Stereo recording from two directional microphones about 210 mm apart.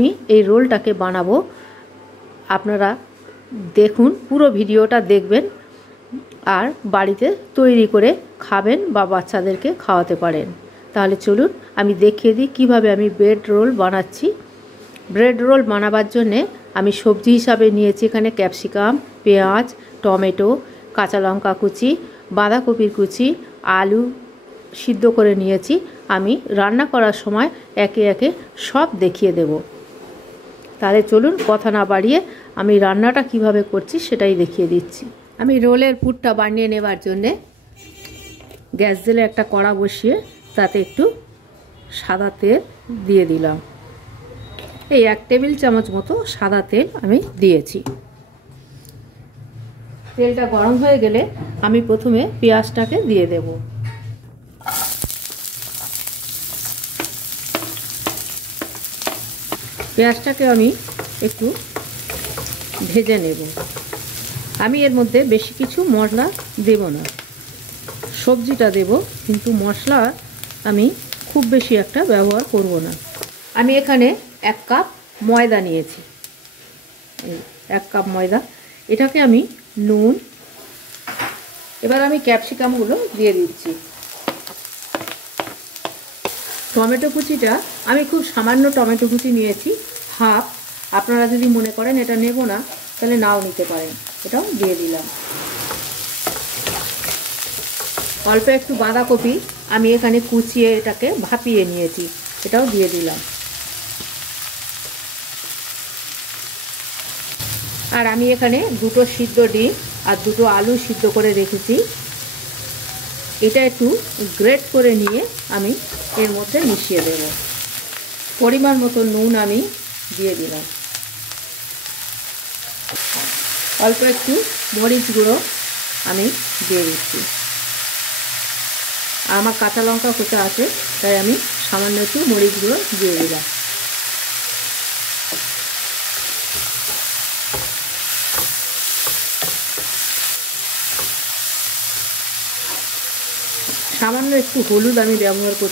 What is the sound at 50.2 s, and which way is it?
A woman's voice, 50° right (ahead or behind).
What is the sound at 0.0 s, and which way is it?
A woman's voice, 5° left (ahead or behind).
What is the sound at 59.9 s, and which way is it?
Frying, 55° right (ahead or behind).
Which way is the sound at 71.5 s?
55° right (ahead or behind).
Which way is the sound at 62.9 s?
55° right (ahead or behind).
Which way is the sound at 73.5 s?
45° right (ahead or behind).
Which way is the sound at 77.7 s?
55° right (ahead or behind).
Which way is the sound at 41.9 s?
55° right (ahead or behind).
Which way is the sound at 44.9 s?
50° right (ahead or behind).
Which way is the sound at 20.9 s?
Centre (ahead or behind).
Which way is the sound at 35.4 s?
50° right (ahead or behind).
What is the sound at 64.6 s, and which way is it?
Frying, 50° right (ahead or behind).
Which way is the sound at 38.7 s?
55° right (ahead or behind).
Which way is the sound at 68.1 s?
55° right (ahead or behind).